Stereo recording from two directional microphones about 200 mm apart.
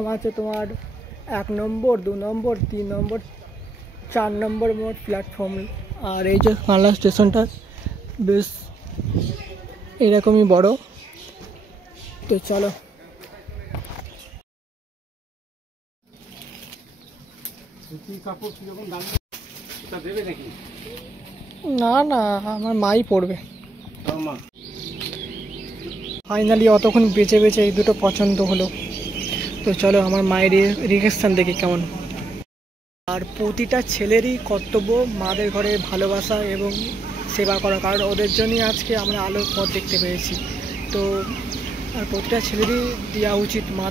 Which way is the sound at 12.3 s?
35° left (ahead or behind).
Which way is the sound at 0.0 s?
15° left (ahead or behind).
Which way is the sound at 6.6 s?
20° right (ahead or behind).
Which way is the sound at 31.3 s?
10° right (ahead or behind).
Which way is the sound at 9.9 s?
20° right (ahead or behind).